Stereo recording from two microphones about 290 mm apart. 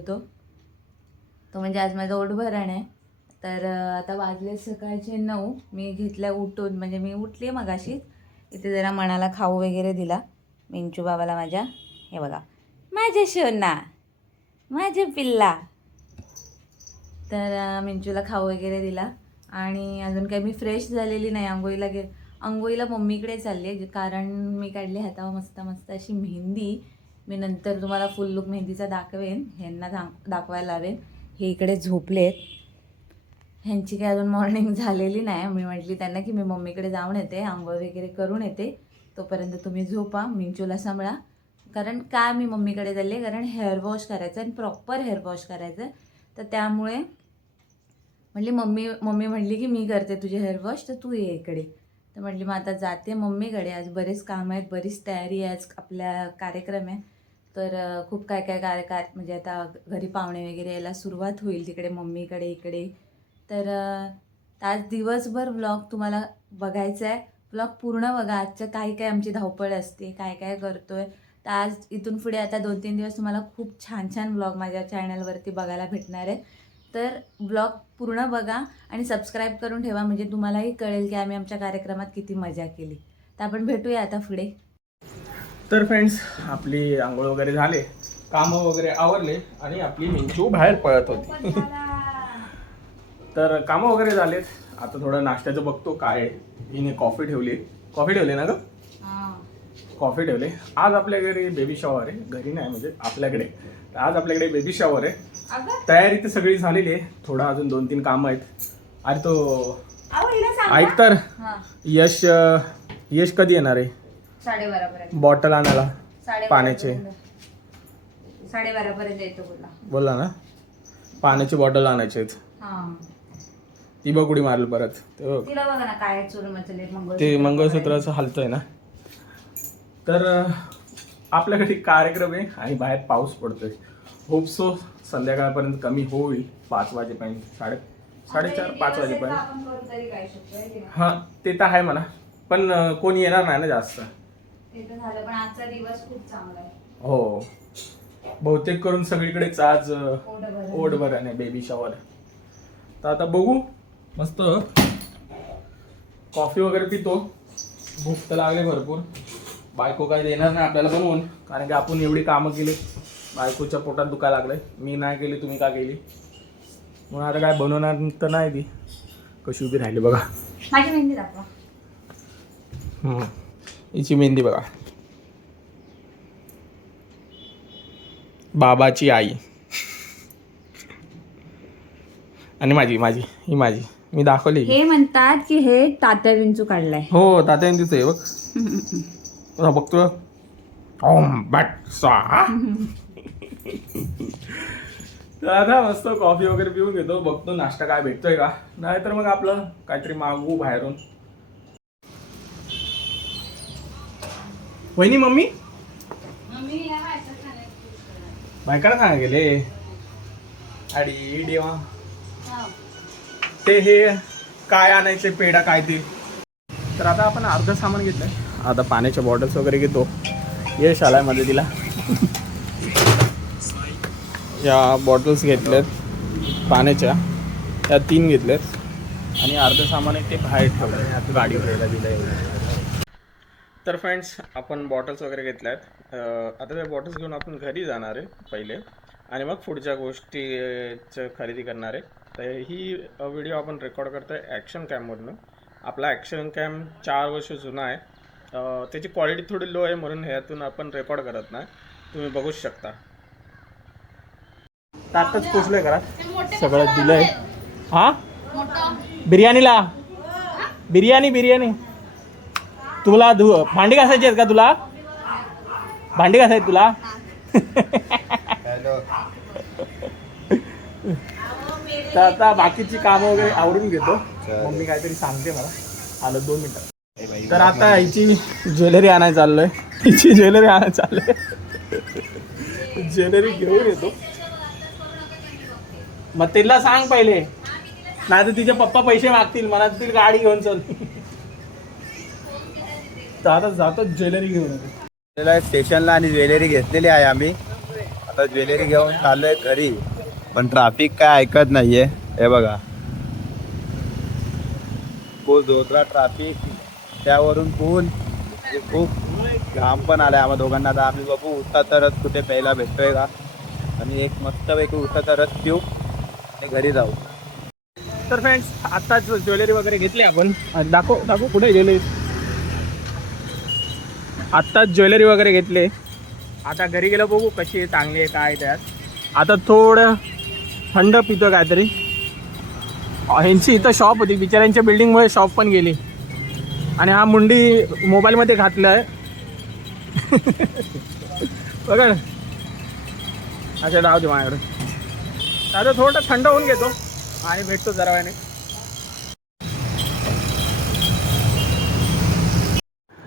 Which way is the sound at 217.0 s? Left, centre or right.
Centre.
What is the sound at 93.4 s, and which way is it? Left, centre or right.
Speech, centre.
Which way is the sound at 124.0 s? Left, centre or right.
Centre.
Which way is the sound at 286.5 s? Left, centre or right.
Centre.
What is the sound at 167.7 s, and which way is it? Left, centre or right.
Speech, centre.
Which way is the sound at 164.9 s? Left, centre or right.
Centre.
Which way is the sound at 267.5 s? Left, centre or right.
Centre.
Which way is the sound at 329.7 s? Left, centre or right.
Centre.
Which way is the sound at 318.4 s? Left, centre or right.
Centre.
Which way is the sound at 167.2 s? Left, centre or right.
Centre.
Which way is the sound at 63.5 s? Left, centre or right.
Centre.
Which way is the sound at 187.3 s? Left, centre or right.
Left.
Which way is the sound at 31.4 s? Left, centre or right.
Centre.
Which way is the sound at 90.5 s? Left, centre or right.
Centre.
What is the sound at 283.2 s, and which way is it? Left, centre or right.
Speech, centre.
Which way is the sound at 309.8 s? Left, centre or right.
Centre.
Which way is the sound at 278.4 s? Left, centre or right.
Centre.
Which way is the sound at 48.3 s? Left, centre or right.
Centre.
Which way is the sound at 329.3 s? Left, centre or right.
Centre.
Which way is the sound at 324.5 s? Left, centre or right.
Centre.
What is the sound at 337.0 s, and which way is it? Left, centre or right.
Speech, centre.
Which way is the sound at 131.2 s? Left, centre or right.
Centre.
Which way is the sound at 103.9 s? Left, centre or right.
Centre.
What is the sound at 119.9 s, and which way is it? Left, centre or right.
Speech, centre.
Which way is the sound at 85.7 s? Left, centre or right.
Centre.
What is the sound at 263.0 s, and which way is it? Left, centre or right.
Speech, centre.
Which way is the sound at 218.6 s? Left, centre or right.
Centre.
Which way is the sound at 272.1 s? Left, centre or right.
Centre.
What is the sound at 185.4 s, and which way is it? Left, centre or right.
A woman's voice, centre.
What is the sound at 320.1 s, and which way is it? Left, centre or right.
Speech, right.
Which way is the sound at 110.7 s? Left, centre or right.
Centre.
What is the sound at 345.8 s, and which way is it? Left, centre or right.
Speech, centre.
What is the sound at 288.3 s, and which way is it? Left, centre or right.
Speech, centre.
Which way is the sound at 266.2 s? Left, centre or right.
Centre.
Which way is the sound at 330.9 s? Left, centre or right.
Centre.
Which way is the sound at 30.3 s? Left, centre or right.
Centre.